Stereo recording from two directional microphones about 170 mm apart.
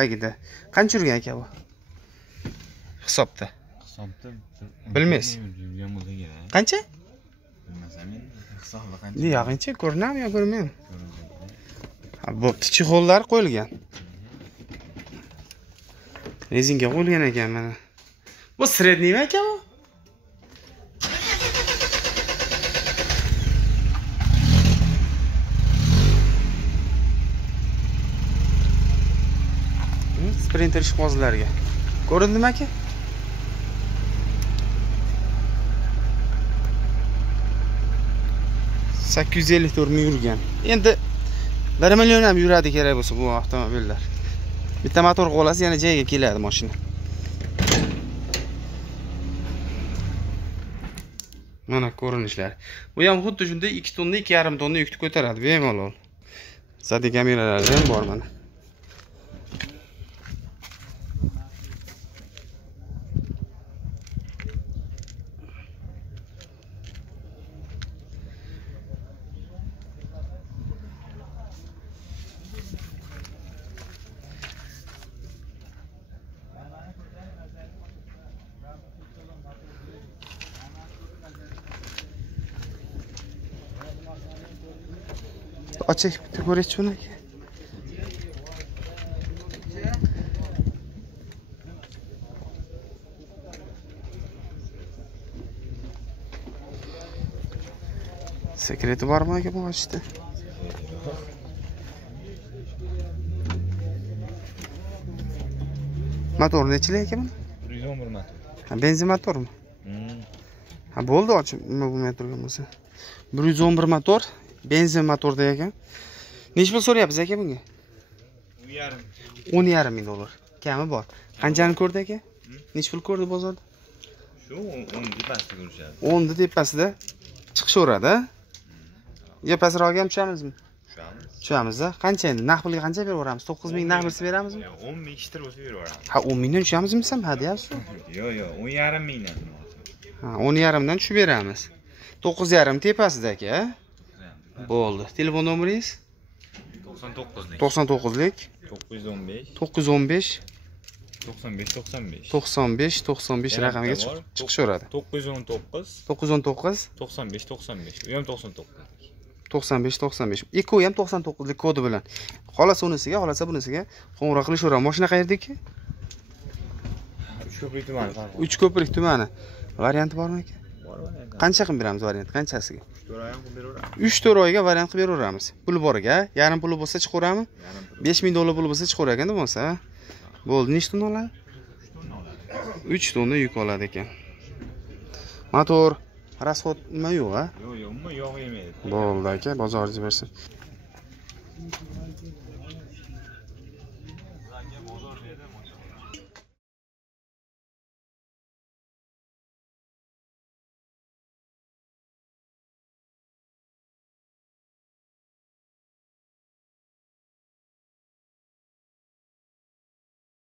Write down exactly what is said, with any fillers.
Tagida. Qancha yurgan aka bu? Hisobda. Hisobda bilmaysiz. Qancha? Bilmasam men hisobda qancha. Yo'qincha ko'rinami yo ko'rmaymi? Ha, bo'pti, chexollar qo'yilgan. Rezinga qo'yilgan ekan mana. Bu sredniymi aka bu? Sprinter ishqibozlarga. Ko'rindimi aka? sakkiz yuz ellik to'rt ming yurgan. Endi bir million ham yuradi kerak bo'lsa bu avtomobillar. Bitta motor qo'lasiz, yana joyiga keladi mashina. Mana ko'rinishlar. Bu ham xuddi shunday ikki tonna, ikki yarim tonna yukni ko'taradi bemalol. Zadi kameralar ham bor mana. Açık bitti ko'raychi uni. Sekreti var mı aka bu açtı? Motor nechili aka bu? bir yuz o'n bir motor. Ha, benzin motor mu? Hmm. Ha, bo'ldi ochib, nima bo'lmay turgan bo'lsa. bir yuz o'n bir motor. Benzin motorda ekan. Nech pul so'rayapsiz aka bunga? o'n yarim ming dollar. Kami bor. Qanchani ko'rdi aka? Nech pul ko'rdi bozorda? Shu o'n tepasida ko'rishadi. o'n tepasida chiqishaveradi. Yo pastroq ham tushamizmi? Tushamiz. Tushamiz-a? Qancha endi? Naqd pulga qancha berib yuboramiz? to'qqiz ming naqd bersa beramizmi? o'n ming ishtir bo'lsa berib yuboramiz. Ha, o'n mingdan tushamizmi desam, ha deyapsiz? Yo, yo, o'n yarim mingdan. Ha, o'n yarim dan tushib beramiz. to'qqiz yarim tepasida aka. Bo'ldi. Telefon nomeringiz? to'qson to'qqizlik. to'qson to'qqizlik. to'qqiz yuz o'n besh. to'qqiz yuz o'n besh. to'qson besh to'qson besh. to'qson besh to'qson besh raqamiga chiqishaveradi. to'qqiz yuz o'n to'qqiz. to'qqiz yuz o'n to'qqiz. to'qson besh to'qson besh. U ham to'qson to'qqizlik. to'qson besh to'qson besh. Ikkovi ham to'qson to'qqizlik kodi bilan. Xolasa unisiga, xolasa bunisiga qo'ng'iroq qilishaveradi. Mashina qayerdaki? uch ko'prik tumani. uch ko'prik tumani. Varianti bormi aka? Bor, variant. Qancha qilib beramiz variant? Qanchasiga? uch to'rt oyga variant qilib beraveramiz. Puli boriga, yarim puli bo'lsa chiqaveramiz. besh ming dollar puli bo'lsa chiqaverar ekan bo'lsa. Bo'ldi, nechta tonna oladi? uch tonna yuk oladi ekan. Motor rasxod nima yo'q, ha? Yo'q, yo'q, umuman yog' yemaydi. Bo'ldi aka, bozoringiz bersin.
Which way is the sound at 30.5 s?
5° left (ahead or behind).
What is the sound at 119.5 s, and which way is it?
Speech, 15° left (ahead or behind).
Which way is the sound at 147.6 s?
Centre (ahead or behind).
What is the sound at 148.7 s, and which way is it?
Speech, 45° left (ahead or behind).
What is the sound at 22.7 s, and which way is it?
Vehicle, 65° left (ahead or behind).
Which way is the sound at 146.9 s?
25° left (ahead or behind).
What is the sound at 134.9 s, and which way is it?
Speech, 45° left (ahead or behind).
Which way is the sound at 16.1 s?
10° left (ahead or behind).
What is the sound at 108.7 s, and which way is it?
Speech, 15° left (ahead or behind).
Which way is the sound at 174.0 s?
Centre (ahead or behind).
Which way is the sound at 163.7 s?
5° left (ahead or behind).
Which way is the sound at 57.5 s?
15° right (ahead or behind).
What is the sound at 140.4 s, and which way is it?
A man's voice, 5° left (ahead or behind).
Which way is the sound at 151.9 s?
50° left (ahead or behind).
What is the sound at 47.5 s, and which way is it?
Door, 40° left (ahead or behind).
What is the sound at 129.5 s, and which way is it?
Speech, 15° left (ahead or behind).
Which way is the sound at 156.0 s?
10° left (ahead or behind).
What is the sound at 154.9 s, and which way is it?
Speech, 45° left (ahead or behind).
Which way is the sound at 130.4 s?
50° left (ahead or behind).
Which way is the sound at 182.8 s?
5° left (ahead or behind).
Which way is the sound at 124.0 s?
70° left (ahead or behind).